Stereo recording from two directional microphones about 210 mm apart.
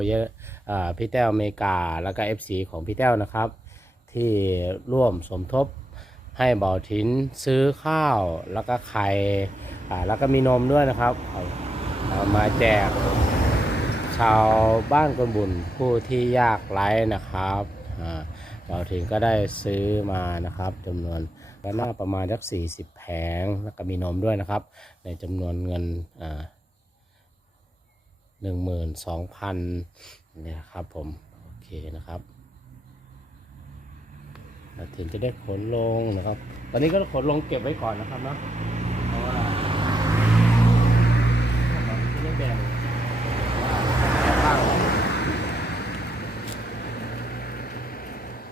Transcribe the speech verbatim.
เยอะพี่แต้วอเมริกาแล้วก็ เอฟ ซี ของพี่แต้วนะครับที่ร่วมสมทบให้บ่าวถินซื้อข้าวแล้วก็ไข่แล้วก็มีนมด้วยนะครับมาแจกชาวบ้านกวนบุญผู้ที่ยากไร้นะครับบ่าวถินก็ได้ซื้อมานะครับจำนวนก็น่าประมาณสักสี่สิบแผงแล้วก็มีนมด้วยนะครับในจำนวนเงินหนึ่งหมื่นสองพันเนี่ยครับผมโอเคนะครับถึงจะได้ขนลงนะครับตอนนี้ก็ขนลงเก็บไว้ก่อนนะครับเนาะเพราะว่าไม่ได้แบ่งว่าข้าง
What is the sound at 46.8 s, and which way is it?
Vehicle, 50° left (ahead or behind).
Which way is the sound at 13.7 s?
55° left (ahead or behind).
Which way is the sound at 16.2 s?
Centre (ahead or behind).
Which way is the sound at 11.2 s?
30° right (ahead or behind).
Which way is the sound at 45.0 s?
55° left (ahead or behind).